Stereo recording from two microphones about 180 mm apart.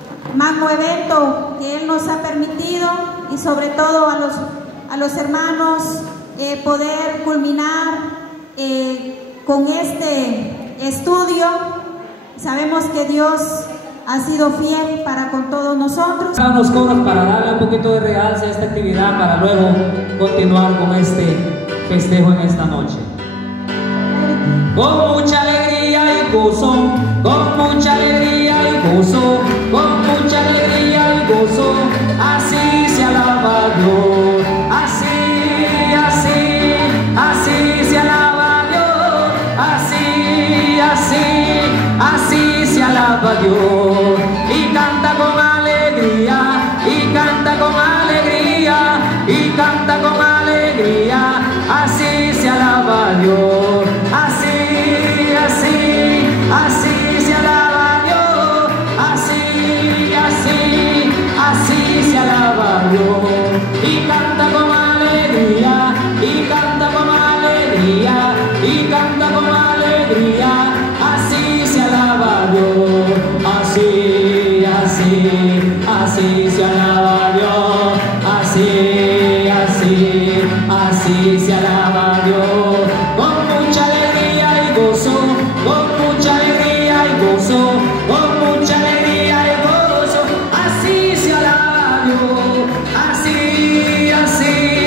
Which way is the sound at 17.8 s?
35° right (ahead or behind).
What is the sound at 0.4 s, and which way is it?
A woman's voice, 15° left (ahead or behind).